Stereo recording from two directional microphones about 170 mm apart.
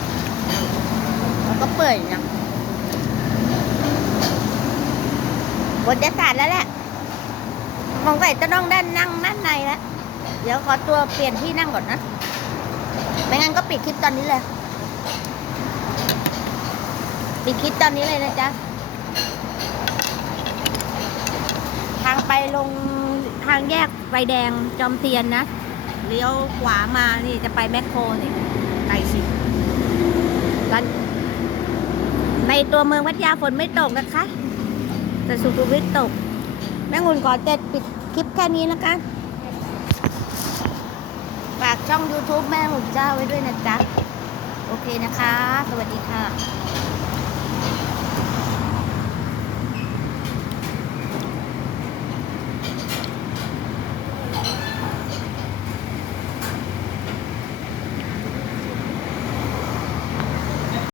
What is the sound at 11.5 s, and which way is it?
Speech, 10° right (ahead or behind).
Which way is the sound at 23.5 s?
55° left (ahead or behind).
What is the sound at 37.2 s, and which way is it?
A child's voice, 40° left (ahead or behind).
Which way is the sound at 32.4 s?
55° left (ahead or behind).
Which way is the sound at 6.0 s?
10° right (ahead or behind).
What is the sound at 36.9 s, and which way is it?
Speech, 50° left (ahead or behind).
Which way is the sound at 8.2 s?
15° right (ahead or behind).